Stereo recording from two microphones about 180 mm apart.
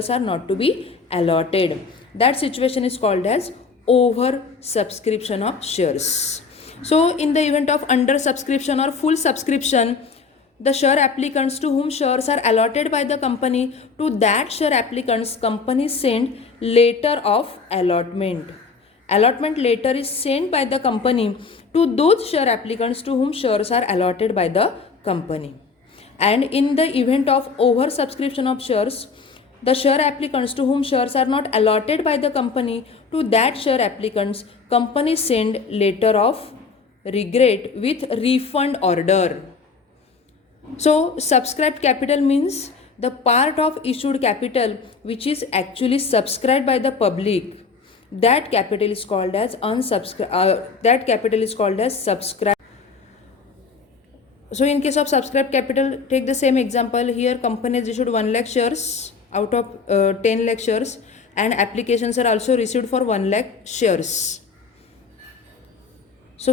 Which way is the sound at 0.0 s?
30° left (ahead or behind).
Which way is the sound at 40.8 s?
40° left (ahead or behind).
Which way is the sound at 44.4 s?
35° left (ahead or behind).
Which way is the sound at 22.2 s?
35° left (ahead or behind).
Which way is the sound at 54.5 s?
40° left (ahead or behind).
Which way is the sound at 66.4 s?
35° left (ahead or behind).